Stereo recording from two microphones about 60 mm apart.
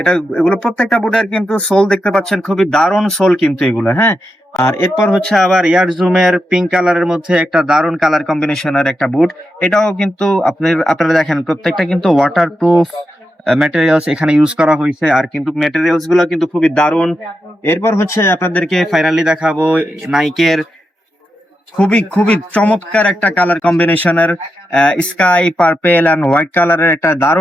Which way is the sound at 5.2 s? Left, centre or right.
Centre.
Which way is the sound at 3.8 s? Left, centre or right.
Left.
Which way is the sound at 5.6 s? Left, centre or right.
Centre.